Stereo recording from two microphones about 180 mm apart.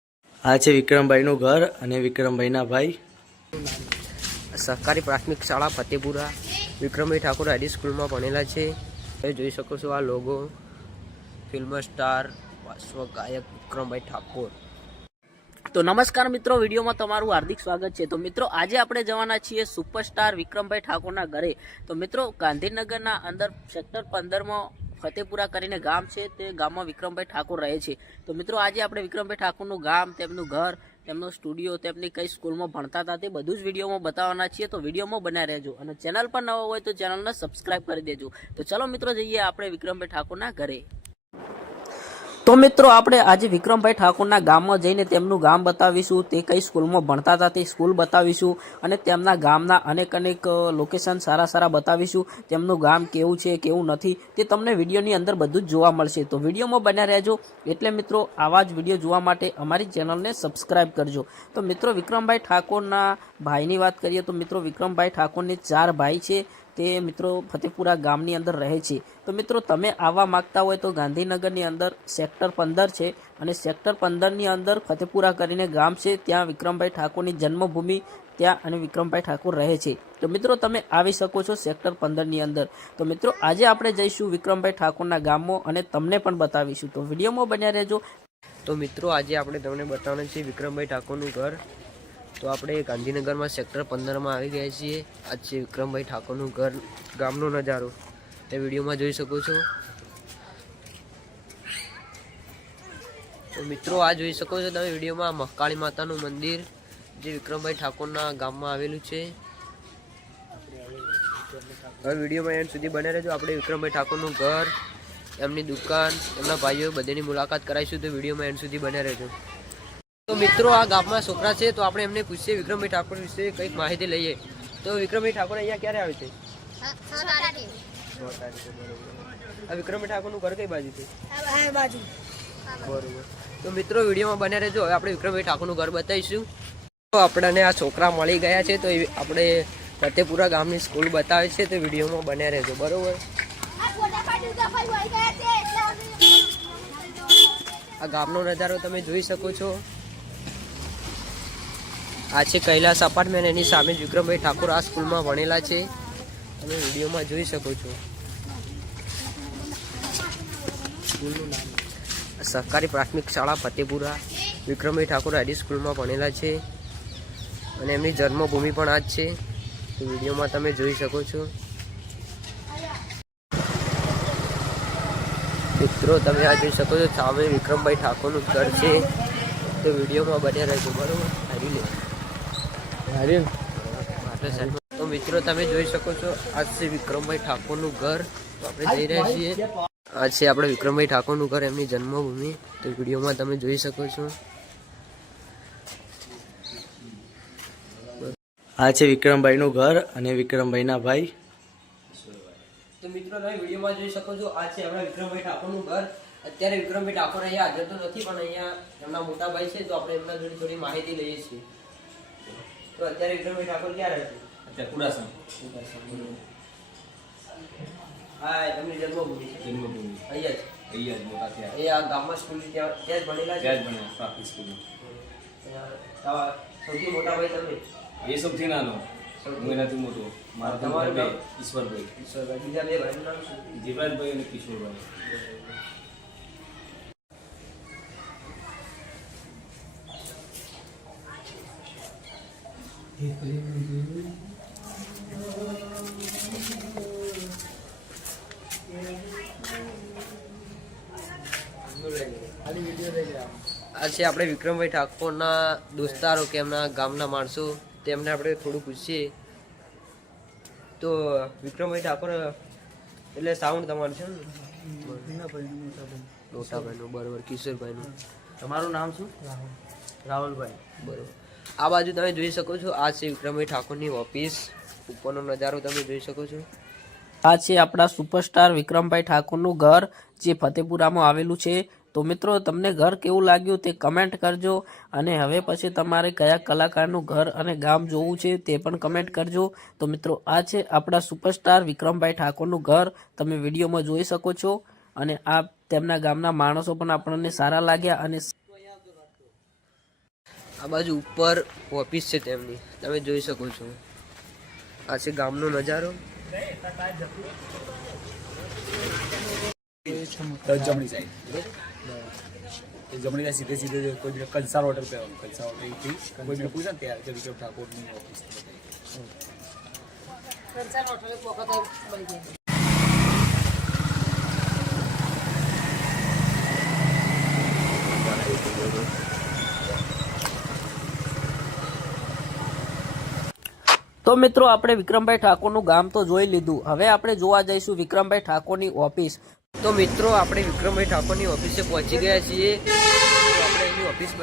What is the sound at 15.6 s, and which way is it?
Speech, 5° right (ahead or behind).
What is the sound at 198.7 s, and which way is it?
Speech, centre (ahead or behind).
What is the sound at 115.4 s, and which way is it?
Speech, 5° right (ahead or behind).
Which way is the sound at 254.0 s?
Centre (ahead or behind).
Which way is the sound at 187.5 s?
10° right (ahead or behind).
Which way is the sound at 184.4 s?
10° right (ahead or behind).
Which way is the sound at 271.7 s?
5° left (ahead or behind).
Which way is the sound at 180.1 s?
10° right (ahead or behind).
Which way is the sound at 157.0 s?
20° right (ahead or behind).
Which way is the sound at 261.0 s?
5° left (ahead or behind).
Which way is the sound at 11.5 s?
Centre (ahead or behind).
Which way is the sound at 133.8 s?
5° left (ahead or behind).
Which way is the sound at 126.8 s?
20° right (ahead or behind).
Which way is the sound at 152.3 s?
25° right (ahead or behind).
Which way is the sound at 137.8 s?
10° right (ahead or behind).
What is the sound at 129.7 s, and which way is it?
Speech, centre (ahead or behind).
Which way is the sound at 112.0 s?
10° right (ahead or behind).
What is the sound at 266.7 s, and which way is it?
Speech, 5° left (ahead or behind).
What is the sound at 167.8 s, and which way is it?
Speech, 15° right (ahead or behind).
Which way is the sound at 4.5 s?
15° right (ahead or behind).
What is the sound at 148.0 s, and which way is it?
Speech, 20° right (ahead or behind).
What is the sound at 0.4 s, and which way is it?
Speech, centre (ahead or behind).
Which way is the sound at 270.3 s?
Centre (ahead or behind).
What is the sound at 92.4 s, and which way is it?
Speech, centre (ahead or behind).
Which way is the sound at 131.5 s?
40° right (ahead or behind).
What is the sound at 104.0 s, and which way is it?
Speech, 5° right (ahead or behind).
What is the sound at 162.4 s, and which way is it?
Speech, 15° right (ahead or behind).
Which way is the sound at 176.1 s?
10° right (ahead or behind).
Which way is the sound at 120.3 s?
5° right (ahead or behind).